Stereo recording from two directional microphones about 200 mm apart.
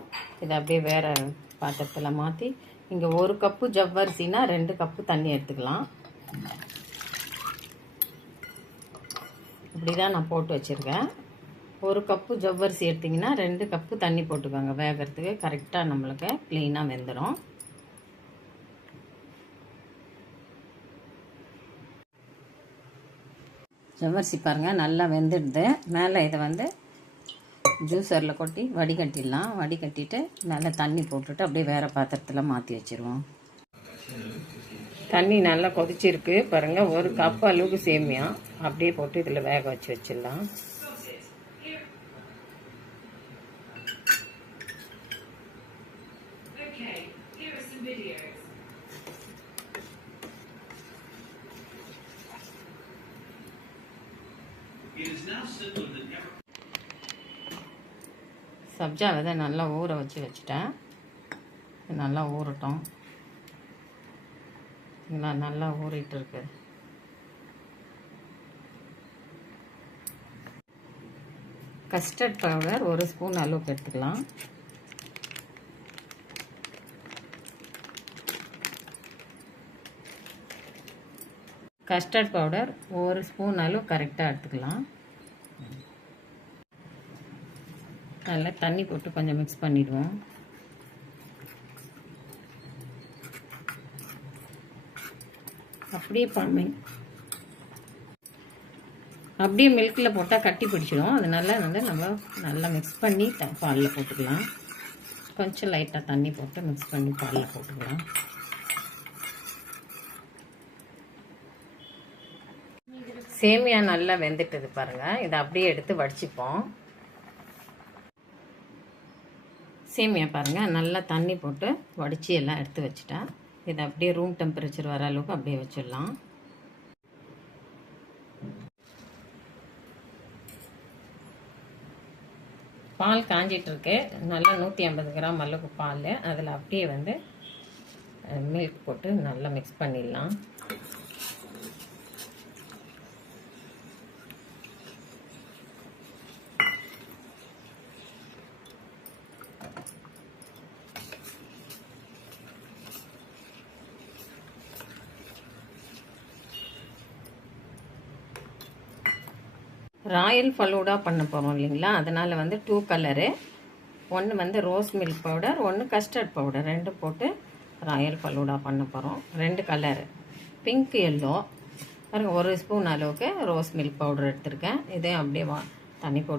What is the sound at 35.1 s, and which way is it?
Speech, 10° right (ahead or behind).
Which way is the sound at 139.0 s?
35° left (ahead or behind).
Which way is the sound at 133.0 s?
30° left (ahead or behind).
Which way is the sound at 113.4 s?
5° left (ahead or behind).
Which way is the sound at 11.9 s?
10° left (ahead or behind).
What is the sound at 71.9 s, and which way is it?
Speech, 15° left (ahead or behind).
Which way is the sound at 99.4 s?
35° left (ahead or behind).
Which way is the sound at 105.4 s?
30° left (ahead or behind).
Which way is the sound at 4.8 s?
10° left (ahead or behind).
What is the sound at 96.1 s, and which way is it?
A woman's voice, 35° left (ahead or behind).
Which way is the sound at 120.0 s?
Centre (ahead or behind).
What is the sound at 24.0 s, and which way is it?
Speech, 15° right (ahead or behind).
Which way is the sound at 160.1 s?
Centre (ahead or behind).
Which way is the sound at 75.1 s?
5° left (ahead or behind).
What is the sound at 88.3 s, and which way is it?
A woman's voice, 30° left (ahead or behind).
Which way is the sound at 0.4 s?
Centre (ahead or behind).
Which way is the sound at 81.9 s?
Centre (ahead or behind).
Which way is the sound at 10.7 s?
10° left (ahead or behind).